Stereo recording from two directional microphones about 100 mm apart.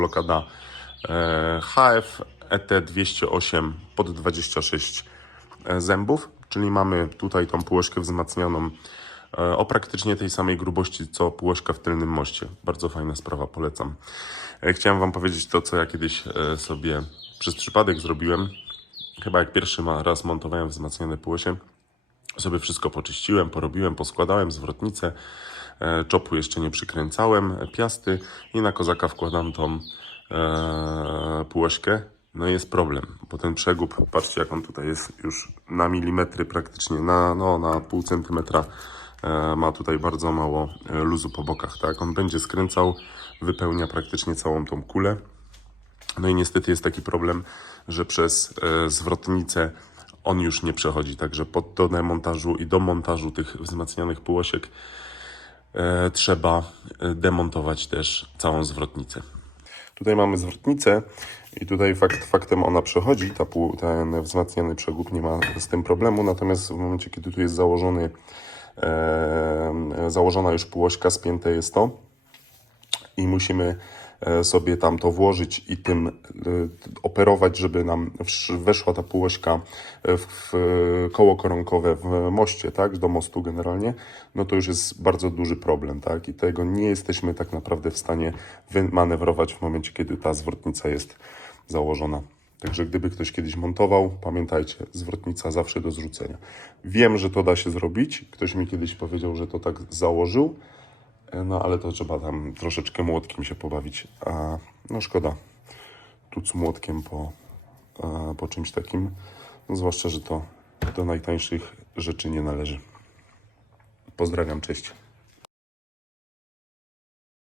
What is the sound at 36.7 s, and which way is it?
Speech, 40° left (ahead or behind).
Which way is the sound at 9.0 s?
50° left (ahead or behind).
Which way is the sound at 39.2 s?
40° left (ahead or behind).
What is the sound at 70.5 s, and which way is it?
Speech, 40° left (ahead or behind).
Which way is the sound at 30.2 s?
65° left (ahead or behind).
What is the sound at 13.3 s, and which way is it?
Speech, 40° left (ahead or behind).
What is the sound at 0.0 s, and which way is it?
Speech, 35° left (ahead or behind).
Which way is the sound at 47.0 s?
30° left (ahead or behind).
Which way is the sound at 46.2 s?
45° left (ahead or behind).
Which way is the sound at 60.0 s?
25° left (ahead or behind).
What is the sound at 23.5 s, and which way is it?
Speech, 60° left (ahead or behind).